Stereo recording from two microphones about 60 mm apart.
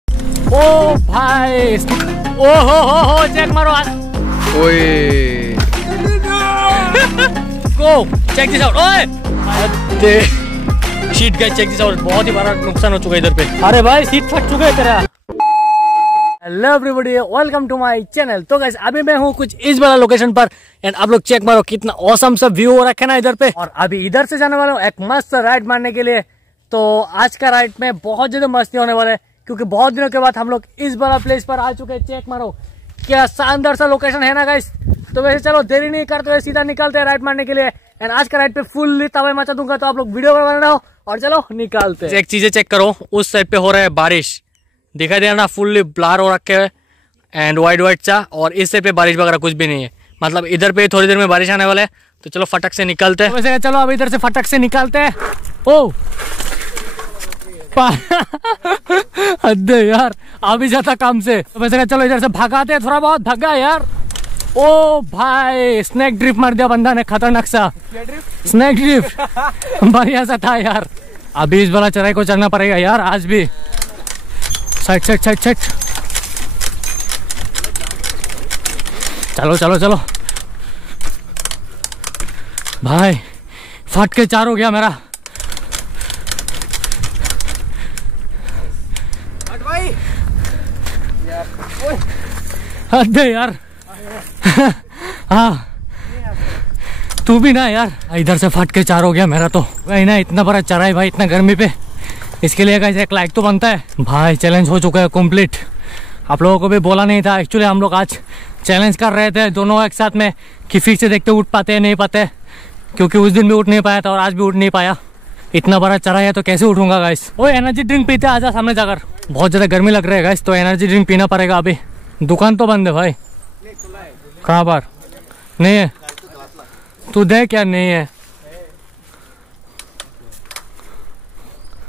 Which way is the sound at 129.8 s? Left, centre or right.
Centre.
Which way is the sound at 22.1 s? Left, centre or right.
Right.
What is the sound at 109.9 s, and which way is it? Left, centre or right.
Speech, centre.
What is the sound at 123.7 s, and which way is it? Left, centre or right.
Vehicle, right.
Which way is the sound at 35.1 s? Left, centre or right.
Left.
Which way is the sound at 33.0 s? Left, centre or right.
Left.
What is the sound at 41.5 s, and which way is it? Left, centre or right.
Speech, left.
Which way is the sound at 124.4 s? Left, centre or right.
Centre.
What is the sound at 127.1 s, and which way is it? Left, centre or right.
Speech, centre.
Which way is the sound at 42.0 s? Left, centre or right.
Centre.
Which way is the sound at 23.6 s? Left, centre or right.
Left.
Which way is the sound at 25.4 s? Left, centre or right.
Left.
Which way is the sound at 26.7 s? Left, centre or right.
Left.